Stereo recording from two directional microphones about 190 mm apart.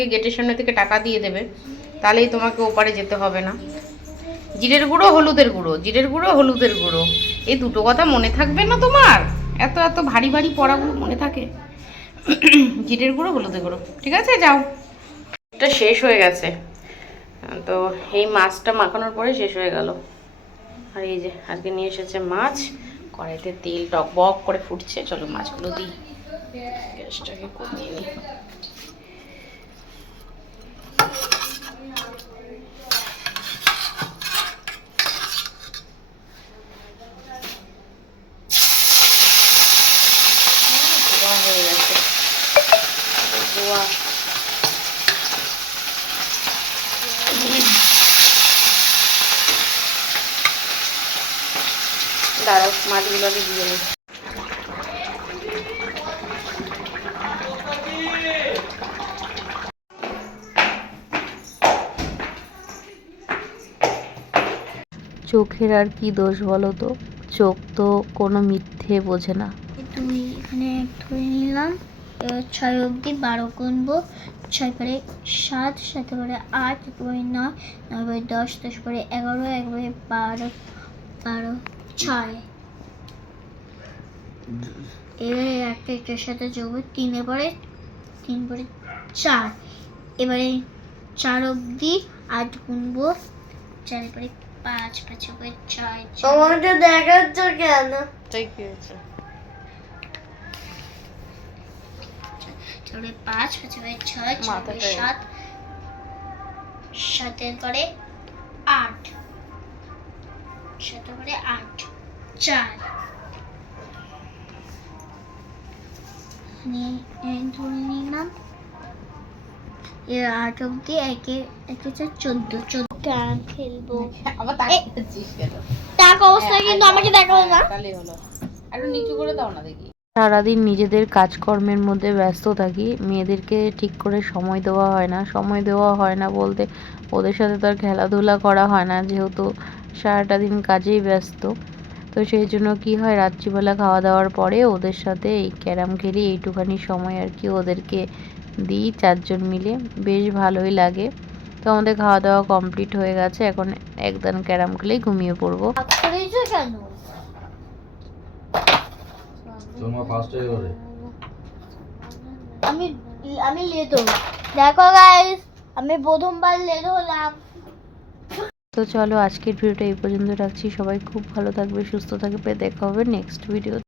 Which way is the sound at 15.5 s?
5° right (ahead or behind).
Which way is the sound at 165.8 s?
15° right (ahead or behind).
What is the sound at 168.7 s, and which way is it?
Speech, 5° right (ahead or behind).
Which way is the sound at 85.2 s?
5° right (ahead or behind).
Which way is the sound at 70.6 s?
Centre (ahead or behind).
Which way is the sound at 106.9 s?
35° right (ahead or behind).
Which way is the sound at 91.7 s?
Centre (ahead or behind).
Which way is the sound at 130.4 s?
10° right (ahead or behind).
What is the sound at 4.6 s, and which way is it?
A man's voice, 5° right (ahead or behind).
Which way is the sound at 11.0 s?
10° right (ahead or behind).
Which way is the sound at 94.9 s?
55° right (ahead or behind).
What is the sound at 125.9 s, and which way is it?
A child's voice, 30° right (ahead or behind).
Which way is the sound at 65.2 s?
10° right (ahead or behind).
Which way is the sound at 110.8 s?
45° right (ahead or behind).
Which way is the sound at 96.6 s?
5° right (ahead or behind).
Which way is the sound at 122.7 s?
30° right (ahead or behind).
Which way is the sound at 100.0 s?
35° right (ahead or behind).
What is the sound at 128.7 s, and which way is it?
A woman's voice, 10° right (ahead or behind).